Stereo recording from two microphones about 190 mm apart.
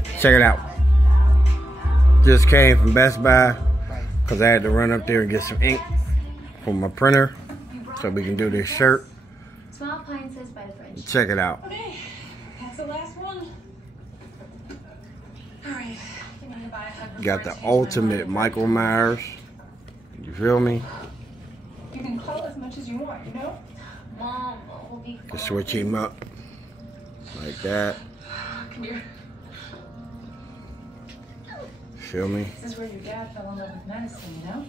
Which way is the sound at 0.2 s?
10° left (ahead or behind).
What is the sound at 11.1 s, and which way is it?
Speech, 15° left (ahead or behind).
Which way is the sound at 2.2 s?
15° left (ahead or behind).